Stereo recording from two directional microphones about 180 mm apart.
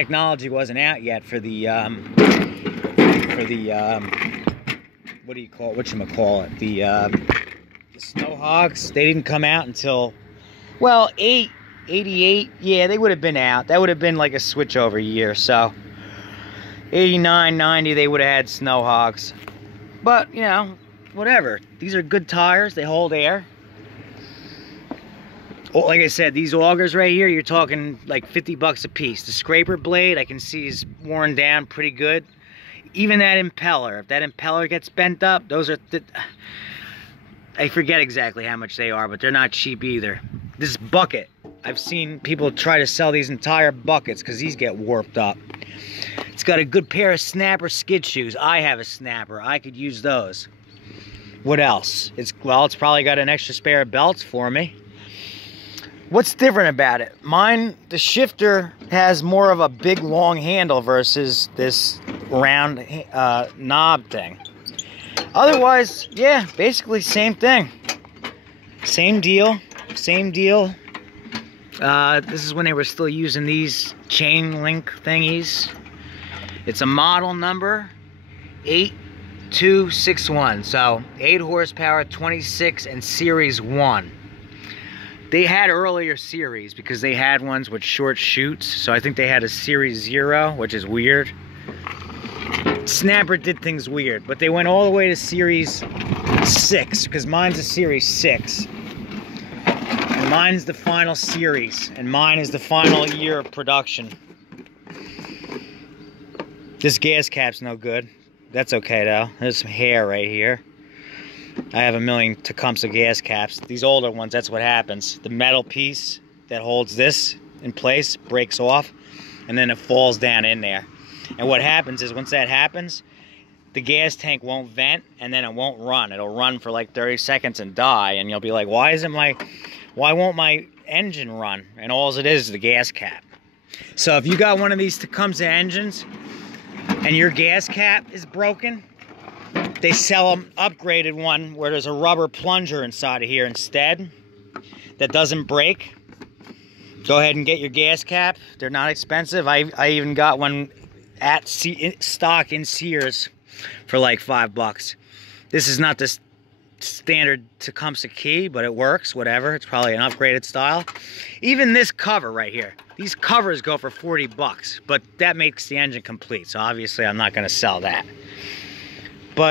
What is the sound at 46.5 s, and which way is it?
Speech, 35° left (ahead or behind).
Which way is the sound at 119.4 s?
20° left (ahead or behind).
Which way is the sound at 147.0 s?
20° left (ahead or behind).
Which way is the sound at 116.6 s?
45° left (ahead or behind).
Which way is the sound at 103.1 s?
5° left (ahead or behind).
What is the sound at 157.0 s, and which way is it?
Speech, 15° left (ahead or behind).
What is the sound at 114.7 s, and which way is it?
Speech, 20° left (ahead or behind).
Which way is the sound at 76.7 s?
15° left (ahead or behind).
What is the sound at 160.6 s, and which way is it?
Speech, 45° left (ahead or behind).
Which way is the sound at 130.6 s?
Centre (ahead or behind).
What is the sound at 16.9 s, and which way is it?
Speech, 20° left (ahead or behind).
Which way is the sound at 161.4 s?
10° left (ahead or behind).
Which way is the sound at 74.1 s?
45° left (ahead or behind).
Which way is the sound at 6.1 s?
45° left (ahead or behind).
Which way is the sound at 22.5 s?
40° left (ahead or behind).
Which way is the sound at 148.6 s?
5° left (ahead or behind).